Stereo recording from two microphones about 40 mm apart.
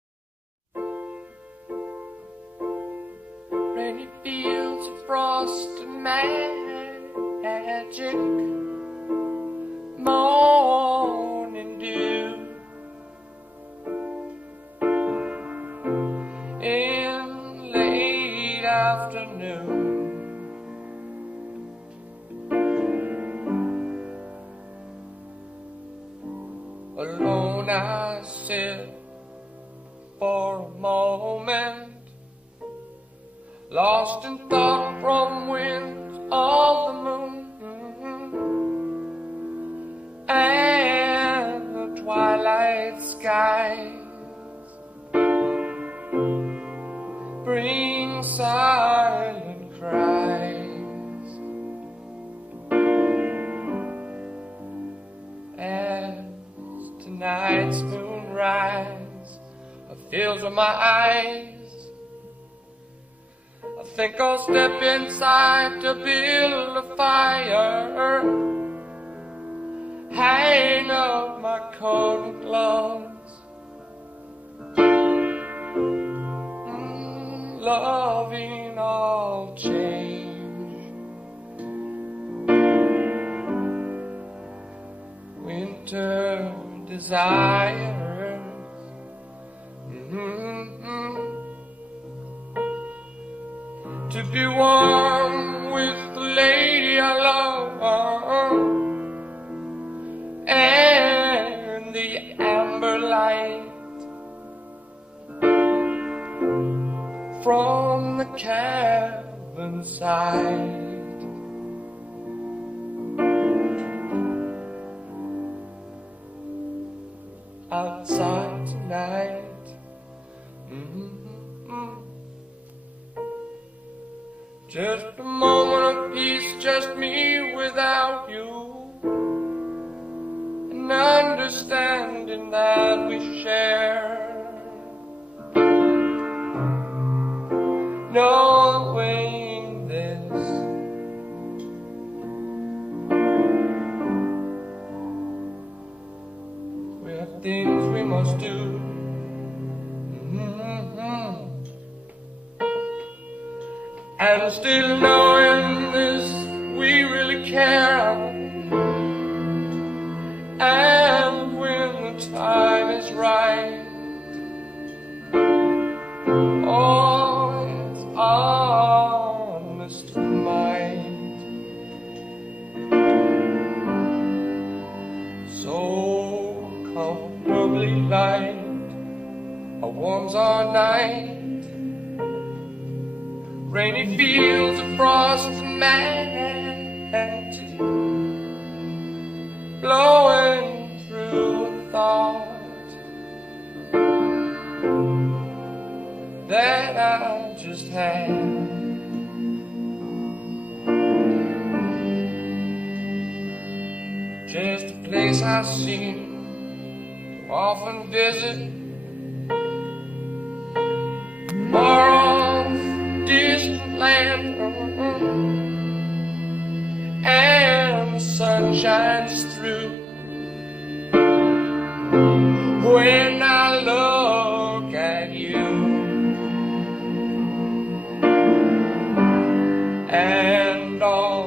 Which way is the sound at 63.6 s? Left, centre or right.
Right.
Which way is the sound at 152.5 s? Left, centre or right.
Right.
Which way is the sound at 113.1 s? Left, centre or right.
Right.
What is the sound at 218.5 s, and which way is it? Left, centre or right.
Music, right.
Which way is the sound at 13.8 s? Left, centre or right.
Right.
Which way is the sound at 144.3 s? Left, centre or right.
Right.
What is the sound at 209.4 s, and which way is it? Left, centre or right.
Music, right.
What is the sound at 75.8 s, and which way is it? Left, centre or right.
Music, right.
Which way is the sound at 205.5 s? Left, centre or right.
Right.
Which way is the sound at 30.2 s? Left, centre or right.
Right.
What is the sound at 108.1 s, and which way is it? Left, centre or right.
Music, right.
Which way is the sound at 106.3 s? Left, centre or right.
Right.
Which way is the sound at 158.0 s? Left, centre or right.
Right.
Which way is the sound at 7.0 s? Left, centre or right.
Right.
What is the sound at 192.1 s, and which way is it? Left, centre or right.
Music, right.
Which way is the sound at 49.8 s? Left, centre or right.
Right.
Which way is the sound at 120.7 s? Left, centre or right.
Right.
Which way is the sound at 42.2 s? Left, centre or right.
Right.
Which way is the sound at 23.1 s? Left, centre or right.
Right.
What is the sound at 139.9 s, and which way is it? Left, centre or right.
Music, right.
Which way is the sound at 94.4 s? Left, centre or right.
Right.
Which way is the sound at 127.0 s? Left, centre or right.
Right.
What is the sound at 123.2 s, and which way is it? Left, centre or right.
Music, right.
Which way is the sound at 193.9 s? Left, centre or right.
Right.